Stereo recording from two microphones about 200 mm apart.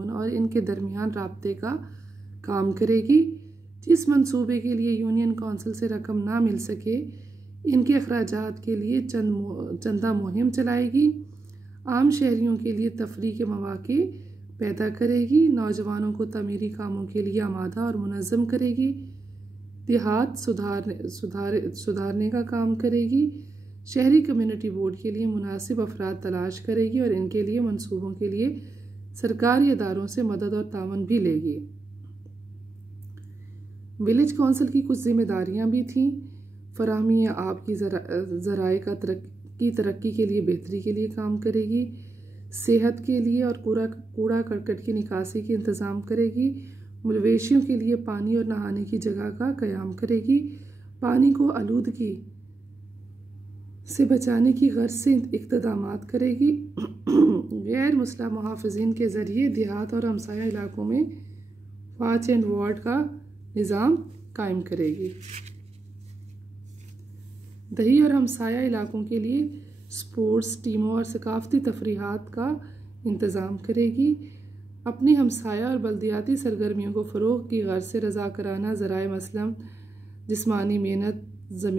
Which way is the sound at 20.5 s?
15° right (ahead or behind).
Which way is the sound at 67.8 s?
15° right (ahead or behind).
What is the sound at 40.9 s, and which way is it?
Speech, 15° right (ahead or behind).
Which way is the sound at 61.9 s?
15° right (ahead or behind).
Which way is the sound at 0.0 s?
15° right (ahead or behind).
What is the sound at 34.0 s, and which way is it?
Speech, 10° right (ahead or behind).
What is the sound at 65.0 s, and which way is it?
Speech, 35° right (ahead or behind).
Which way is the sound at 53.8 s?
15° right (ahead or behind).